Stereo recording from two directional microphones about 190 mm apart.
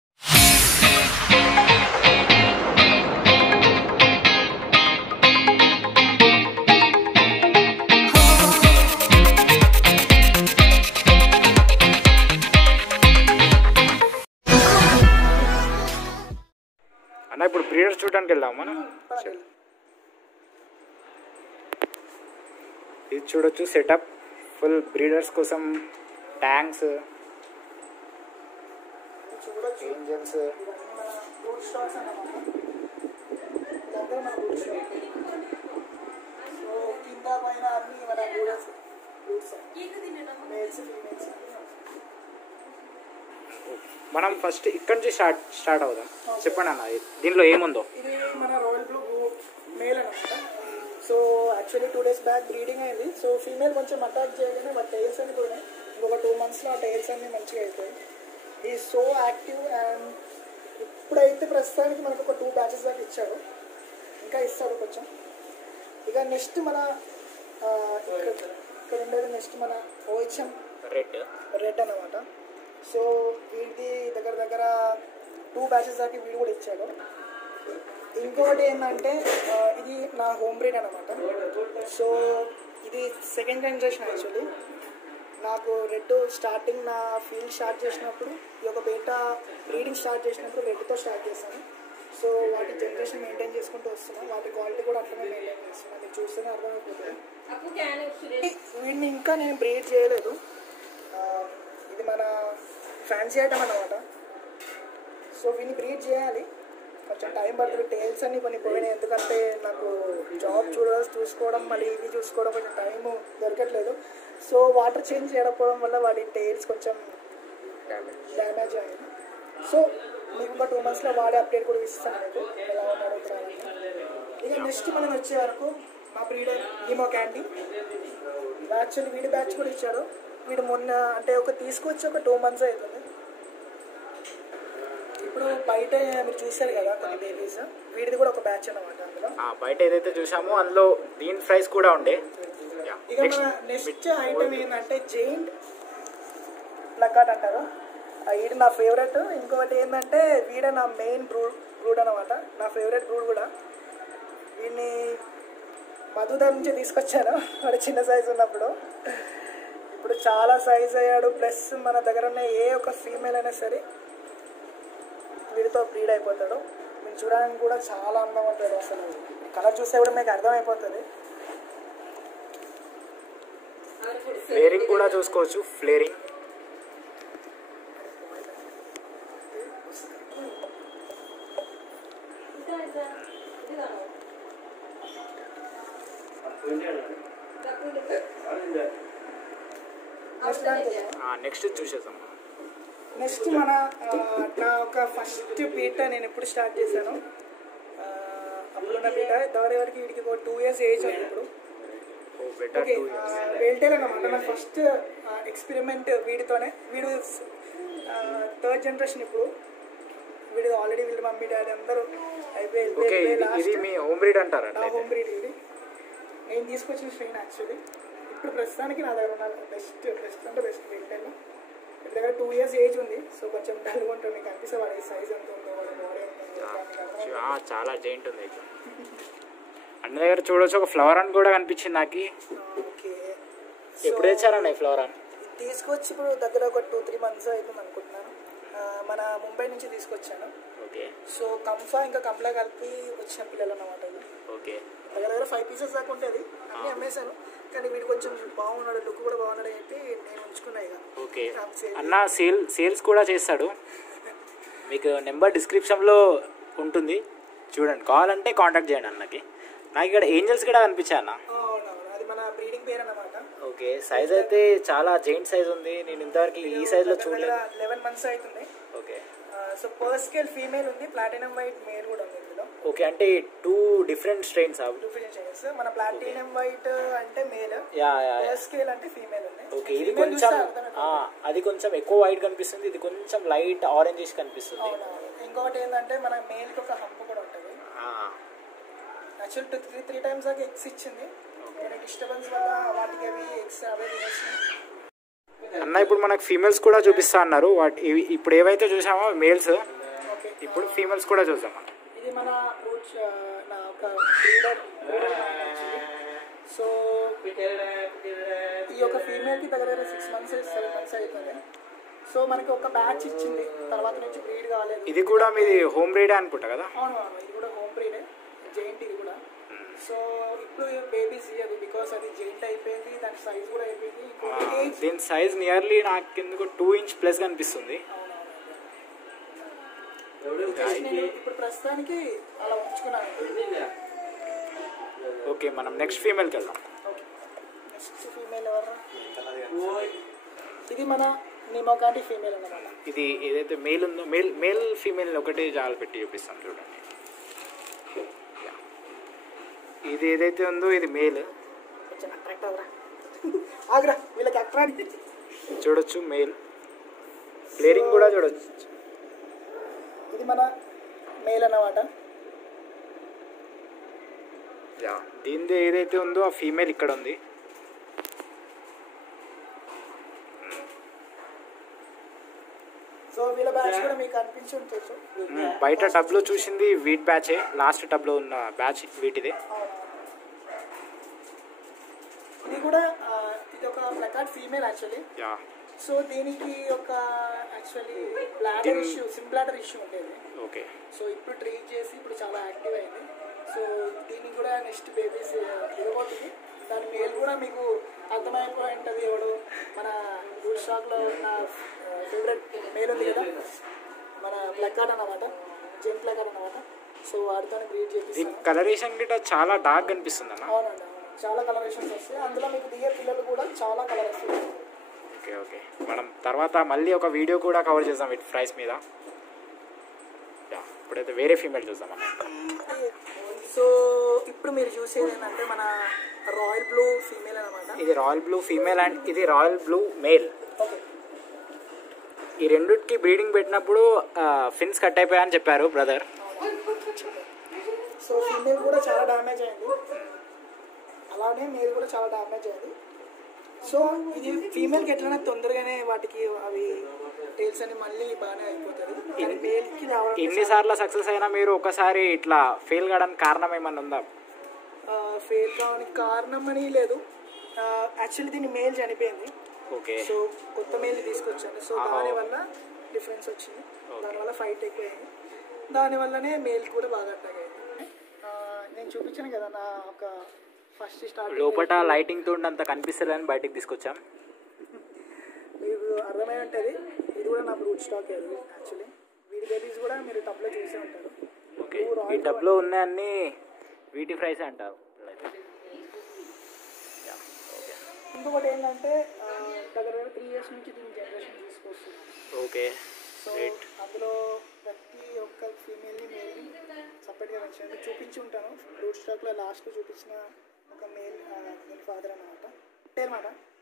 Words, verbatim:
అన్న ఇప్పుడు బ్రీడర్స్ చూడడానికి వెళ్దాం మనం. ఇది చూడొచ్చు సెటప్ ఫుల్ బ్రీడర్స్ కోసం ట్యాంక్స్ ఏంజల్స్ మనం ఫస్ట్ ఇక్కడ నుంచి స్టార్ట్ స్టార్ట్ అవుదాం. చెప్పండి అన్న దీనిలో ఏముందో. ఇది మన రాయల్ బ్లూ మేల్ అనమాట. So actually two days back breeding అయింది. సో ఫీమేల్ కొంచెం అటాక్ చేయగానే మా టైల్స్ అన్ని పోయినాయి. ఇంకొక టూ మంత్స్లో ఆ టైల్స్ అన్ని మంచిగా అవుతాయి. ఈ సో యాక్టివ్ అండ్ ఇప్పుడైతే ప్రస్తుతానికి మనకు ఒక టూ బ్యాచెస్ దాకా ఇచ్చారు, ఇంకా ఇస్తారు కొంచెం. ఇక నెక్స్ట్ మన ఇక్కడ ఇక్కడ ఉండేది నెక్స్ట్ మన ఓహెచ్ఎం రెడ్ రెడ్ అనమాట. సో వీటి దగ్గర దగ్గర టూ బ్యాచెస్ దాకా వీడు కూడా ఇచ్చాడు. ఇంకొకటి ఏంటంటే ఇది నా హోమ్ బ్రీడ్ అనమాట. సో ఇది సెకండ్ జనరేషన్. యాక్చువల్లీ నాకు రెడ్ స్టార్టింగ్ నా ఫీల్డ్ స్టార్ట్ చేసినప్పుడు ఈ యొక్క బేటా బ్రీడింగ్ స్టార్ట్ చేసినప్పుడు రెడ్తో స్టార్ట్ చేశాను. సో వాటి జనరేషన్ మెయింటైన్ చేసుకుంటూ వస్తున్నాం. వాటి క్వాలిటీ కూడా అట్లనే మెయింటైన్ చేస్తున్నాను. మీరు చూస్తేనే అర్థమైపోతుంది. వీడిని ఇంకా నేను బ్రీడ్ చేయలేదు. ఇది మన ఫ్యాన్సీ ఐటమ్ అన్నమాట. సో వీడిని బ్రీడ్ చేయాలి, కొంచెం టైం పడుతుంది. టైల్స్ అన్ని కొన్ని పోయినాయి, ఎందుకంటే నాకు జాబ్ చూడాల్సి చూసుకోవడం మళ్ళీ ఇది చూసుకోవడం కొంచెం టైం దొరకట్లేదు. సో వాటర్ చేంజ్ చేయకపోవడం వల్ల వాటి టైల్స్ కొంచెం డ్యామేజ్ అయ్యింది. సో మీకు ఒక టూ మంత్స్లో వాడే అప్డేట్ కూడా ఇస్తాను మీకు ఎలా ఉన్నారో. ఇక నెక్స్ట్ మనం వచ్చే వరకు మా బ్రీడర్ ఈమో క్యాంటీ. యాక్చువల్లీ వీడి బ్యాచ్ కూడా ఇచ్చారు. వీడు మొన్న అంటే ఒక తీసుకొచ్చి ఒక టూ మంత్స్ అవుతుంది. ఇప్పుడు బయట మీరు చూసారు కదా కొన్ని బేబీస్, వీడిది కూడా ఒక బ్యాచ్ అన్నమాట. అందులో బయట ఏదైతే చూసామో అందులో దీని ప్రైస్ కూడా ఉండే. ఇక మన నెక్స్ట్ ఐటమ్ ఏంటంటే జైంట్ ప్లకాట్ అంటారు. వీడు నా ఫేవరెట్. ఇంకొకటి ఏంటంటే వీడ నా మెయిన్ బ్రూడ్ బ్రూడ్ అనమాట. నా ఫేవరెట్ బ్రూడ్ కూడా. వీడిని మధుదర్ నుంచి తీసుకొచ్చాను వాడు చిన్న సైజు ఉన్నప్పుడు. ఇప్పుడు చాలా సైజ్ అయ్యాడు. ప్లస్ మన దగ్గర ఉన్న ఏ ఒక ఫీమేల్ అయినా సరే వీడితో బ్రీడ్ అయిపోతాడు. మీరు చూడడానికి కూడా చాలా అందం ఉంటాడు. అసలు కలర్ చూస్తే కూడా మీకు అర్థమైపోతుంది. ఫ్లేరింగ్ కూడా చూసుకోవచ్చు. ఫ్లేరింగ్ నెక్స్ట్ చూసేద్దాం. నెక్స్ట్ మన నా ఒక ఫస్ట్ బీటా నేను ఎప్పుడు స్టార్ట్ చేశాను అప్పుడున్న బీటా దాని వరకు వీడికి ఒక టూ ఇయర్స్ ఏజ్ ఉంది ఇప్పుడు. ఓకే వెల్టేల్ అనమాట. నా ఫస్ట్ ఎక్స్పెరిమెంట్ వీడితోనే. వీడు థర్డ్ జనరేషన్ ఇప్పుడు. వీడు ఆల్రెడీ వీళ్ళ మమ్మీ డాడీ అందరూ అయిపోయి హోమ్ బ్రీడ్ అంటారు. నా హోమ్ బ్రీడ్ వీడి. నేను తీసుకొచ్చిన స్ట్రెయిన్ యాక్చువల్లీ ఇప్పుడు ప్రస్తుతానికి నా దగ్గర ఉన్న బెస్ట్ బెస్ట్ అంటే బెస్ట్ వెల్టేల్. వీడి దగ్గర టూ ఇయర్స్ ఏజ్ ఉంది. సో కొంచెం డల్గా ఉంటుంది. మీకు అనిపిస్తే వాడి సైజ్ ఎంత ఉందో వాడి బాడీ ఎంత చాలా జైంట్ ఉంది. అన్న దగ్గర చూడవచ్చు ఒక ఫ్లవర్ అని కూడా కనిపించింది నాకు. ఓకే ఎప్పుడు తెచ్చారండి ఫ్లవర్ అని? తీసుకొచ్చి ఇప్పుడు దగ్గర ఒక టూ త్రీ మంత్స్ అవుతుంది అనుకుంటున్నాను. మన ముంబై నుంచి తీసుకొచ్చాను. ఓకే సో కంఫా ఇంకా కమలా కలిపి వచ్చిన పిల్లలు అన్నమాట. ఇది ఓకే దగ్గర దగ్గర ఫైవ్ పీసెస్ దాకా ఉంటుంది. అన్నీ అమ్మేశాను కానీ వీడు కొంచెం బాగున్నాడు, లుక్ కూడా బాగున్నాడు చెప్పి నేను ఉంచుకున్నా. ఇక ఓకే అన్న సేల్ సేల్స్ కూడా చేస్తాడు. మీకు నెంబర్ డిస్క్రిప్షన్లో ఉంటుంది చూడండి. కావాలంటే కాంటాక్ట్ చేయండి అన్నకి. నాకు ఇక్కడ ఏంజల్స్ కూడా కనిపించాయి అన్న. అది మన బ్రీడింగ్ పేరు అన్నమాట. ఓకే, సైజ్ అయితే చాలా జైంట్ సైజ్ ఉంది. నేను ఇంతవరకు ఈ సైజ్ లో చూడలేదు. లెవెన్ మంత్స్ అవుతుంది. Okay, so per scale female ఉంది, ప్లాటినం వైట్ మేల్ కూడా ఉంది ఇందులో. ఓకే, అంటే టూ డిఫరెంట్ స్ట్రెయిన్స్ ఆ డిఫరెంట్ స్ట్రెయిన్స్. మన ప్లాటినం వైట్ అంటే male, yeah yeah per scale అంటే ఫీమేల్ ఉంది. ఓకే, ఇది కొంచెం ఆ అది కొంచెం ఎక్కువ వైట్ కనిపిస్తుంది, ఇది కొంచెం లైట్ ఆరెంజిష్ కనిపిస్తుంది. ఇంకొకటి ఏంటంటే మన మేల్ కి ఒక హంప్ కూడా ఉంటుంది. ఆ actual two three three times దాకా ఎగ్స్ ఇచ్చింది. డిస్టర్బెన్స్ వల్ల వాటికి అవి ఎగ్స్ అవే తినేసినాయి. అన్న ఇప్పుడు మనకు ఫీమేల్స్ కూడా చూపిస్తా అన్నారు. వాటి ఇప్పుడు ఏవైతే చూసామో మేల్స్, ఇప్పుడు ఫీమేల్స్ కూడా చూద్దాం. ఇది మన నా ఒక బ్రీడర్. సో ఈ యొక్క ఫీమేల్కి దగ్గర దగ్గర సిక్స్ మంత్స్ సెవెన్ మంత్స్ అవుతుంది. సో మనకి ఒక బ్యాచ్ ఇచ్చింది, తర్వాత నుంచి బ్రీడ్ కాలేదు. ఇది కూడా మీది హోమ్ బ్రీడే అనుకుంటా కదా? అవును అవును, ఇది కూడా హోమ్ బ్రీడే, జైంట్ ఇది కూడా. సో ఇప్పుడు బేబీస్ ఇయ్యదు బికాస్ అది జైంట్ అయిపోయింది, దాని సైజ్ కూడా అయిపోయింది. దీని సైజ్ నియర్లీ నాకు ఎందుకు టూ ఇంచ్ ప్లస్ కనిపిస్తుంది. ఇప్పుడు ప్రస్తుతానికి అలా ఉంచుకున్నాను. ఓకే, మనం నెక్స్ట్ ఫీమేల్కి వెళ్దాం. నెక్స్ట్ ఫీమేల్ ఎవరు? ఇది మన నిమోకాంటి ఫీమేల్ అన్నమాట. ఇది ఏదైతే మేల్ ఉందో మేల్ మేల్ ఫీమేల్ ఒకటే జాల పెట్టి చూపిస్తాను చూడండి. ఇది ఏదైతే ఉందో ఇది మేల్. చూడొచ్చు మేల్ ప్లేరింగ్ కూడా చూడొచ్చు. ఇది మన మేల్ అన్నమాట. దీనిది ఏదైతే ఉందో ఆ ఫీమేల్ ఇక్కడ ఉంది. సో వీళ్ళ బ్యాచ్ కూడా మీకు కనిపించి ఉంటుంది. బయట టబ్ లో చూసింది వీట్ బ్యాచే, లాస్ట్ టబ్ లో ఉన్న బ్యాచ్ వీటిదే. ఇది కూడా ఇది ఒక placard female actually. Yeah, so దీనికి ఒక actually bladder issue, SIM bladder issue ఉండేది. ఓకే, సో ఇప్పుడు ట్రీట్ చేసి ఇప్పుడు చాలా యాక్టివ్ అయింది. సో దీనికి కూడా నెక్స్ట్ బేబీస్ ఇవ్వబోతుంది. దాని మేల్ కూడా మీకు అర్థమైపోయి ఉంటుంది ఎవడు మన బుల్ స్టాక్ లో ఉన్న ఫేవరెట్ మేల్ ఉంది కదా, మన ప్లకార్డ్ అన్నమాట, జెన్ ప్లకార్డ్ అన్నమాట. సో వాటితో బ్రీడ్ చేసి కలరేషన్ గిట్ట చాలా డార్క్ కనిపిస్తుంది అన్న. అవునండి, చాలా కలరేషన్స్ వస్తాయి అందులో. మీకు దిగే పిల్లలు కూడా చాలా కలర్ వస్తాయి. ఓకే ఓకే, మనం తర్వాత మళ్ళీ ఒక వీడియో కూడా కవర్ చేద్దాం వీటి ప్రైస్ మీద. ఇప్పుడైతే వేరే ఫీమేల్ చూద్దాం అన్న. సో ఇప్పుడు మీరు చూసేది ఏంటంటే మన రాయల్ బ్లూ ఫీమేల్ అనమాట. ఇది రాయల్ బ్లూ ఫీమేల్ అండ్ ఇది రాయల్ బ్లూ మేల్. ఓకే, ఈ రెండుకి బ్రీడింగ్ పెట్టినప్పుడు ఫిన్స్ కట్ అయిపోయాయని చెప్పారు బ్రదర్. సో ఫీమేల్ కూడా చాలా డ్యామేజ్ అయింది, అలానే మేల్ కూడా చాలా డ్యామేజ్ అయింది. సో ఇది ఫీమేల్కి ఎట్లయినా తొందరగానే వాటికి అవి టైల్స్ అని మళ్ళీ బాగానే అయిపోతుంది. ఎన్నిసార్లు సక్సెస్ అయినా మీరు ఒకసారి ఇట్లా ఫెయిల్ కావడానికి కారణం ఏమన్నా ఉందా? ఫెయిల్ కావడానికి కారణం అని లేదు, యాక్చువల్లీ దీని మేల్ చనిపోయింది. ఓకే, సో కొత్త మేల్ తీసుకొచ్చాను. సో దానివల్ల డిఫరెన్స్ వచ్చింది, దానివల్ల ఫైట్ ఎక్కువైంది, దానివల్లనే మేల్ కూడా బాగా అటాక్ అయింది. నేను చూపించాను కదా నా ఒక ఫస్ట్ స్టార్ట్ లోపల లైటింగ్ తో అంత కనిపిస్తలేదని బయటికి తీసుకొచ్చాం. మీకు అర్థమై ఉంటుంది, ఇది కూడా నా బ్రూట్ స్టాక్ యాక్చువల్లీ. వీటి బేబీస్ కూడా మీరు టబ్లో చూసే ఉంటారు. ఓకే, ఈ టబ్లో ఉన్నాయన్నీ వీటి ప్రైస్ అంటారు. ఇంకొకటి ఏంటంటే దగ్గర త్రీ ఇయర్స్ నుంచి దీని జనరేషన్ తీసుకొస్తుంది. ఓకే, సో అందులో ప్రతి ఒక్క ఫీమేల్ని మేల్ని సపరేట్గా పెంచాను, చూపించి ఉంటాను. బ్రూట్ స్టాక్లో లాస్ట్లో చూపించిన ఒక మేల్ ఫాదర్ అన్నమాట, అనమాట.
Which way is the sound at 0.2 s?
Centre (ahead or behind).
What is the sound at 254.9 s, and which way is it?
A woman's voice, 5° left (ahead or behind).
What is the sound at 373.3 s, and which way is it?
A man's voice, 10° left (ahead or behind).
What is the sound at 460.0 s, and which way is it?
Speech, centre (ahead or behind).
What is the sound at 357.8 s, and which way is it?
Speech, 5° left (ahead or behind).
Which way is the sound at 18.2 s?
5° left (ahead or behind).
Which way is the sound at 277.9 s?
10° right (ahead or behind).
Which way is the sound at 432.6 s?
10° right (ahead or behind).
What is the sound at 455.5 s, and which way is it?
Speech, 50° right (ahead or behind).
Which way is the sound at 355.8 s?
5° left (ahead or behind).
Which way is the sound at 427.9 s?
5° right (ahead or behind).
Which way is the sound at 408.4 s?
Centre (ahead or behind).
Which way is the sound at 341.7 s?
30° left (ahead or behind).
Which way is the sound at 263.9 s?
5° right (ahead or behind).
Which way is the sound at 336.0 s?
Centre (ahead or behind).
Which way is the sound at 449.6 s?
50° right (ahead or behind).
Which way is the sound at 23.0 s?
10° right (ahead or behind).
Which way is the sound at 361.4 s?
25° left (ahead or behind).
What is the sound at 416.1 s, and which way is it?
Speech, centre (ahead or behind).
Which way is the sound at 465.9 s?
60° right (ahead or behind).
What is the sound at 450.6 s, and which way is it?
Speech, 5° right (ahead or behind).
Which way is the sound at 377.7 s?
15° right (ahead or behind).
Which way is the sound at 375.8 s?
Centre (ahead or behind).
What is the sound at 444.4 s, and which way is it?
Speech, 40° right (ahead or behind).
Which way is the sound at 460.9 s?
55° right (ahead or behind).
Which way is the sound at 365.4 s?
5° left (ahead or behind).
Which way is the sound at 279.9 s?
10° right (ahead or behind).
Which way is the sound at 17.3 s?
Centre (ahead or behind).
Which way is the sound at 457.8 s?
50° right (ahead or behind).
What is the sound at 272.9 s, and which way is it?
Speech, 10° right (ahead or behind).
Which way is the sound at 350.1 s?
Centre (ahead or behind).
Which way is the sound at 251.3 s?
Centre (ahead or behind).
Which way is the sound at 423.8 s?
10° left (ahead or behind).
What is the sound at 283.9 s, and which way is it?
Speech, 10° right (ahead or behind).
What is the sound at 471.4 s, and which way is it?
Speech, centre (ahead or behind).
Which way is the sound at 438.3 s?
30° right (ahead or behind).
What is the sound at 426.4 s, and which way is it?
Music, 10° left (ahead or behind).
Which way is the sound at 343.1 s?
10° right (ahead or behind).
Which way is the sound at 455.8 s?
60° right (ahead or behind).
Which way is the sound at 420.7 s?
5° right (ahead or behind).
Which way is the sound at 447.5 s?
60° right (ahead or behind).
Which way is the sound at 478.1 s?
20° left (ahead or behind).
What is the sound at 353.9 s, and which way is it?
A woman's voice, 30° left (ahead or behind).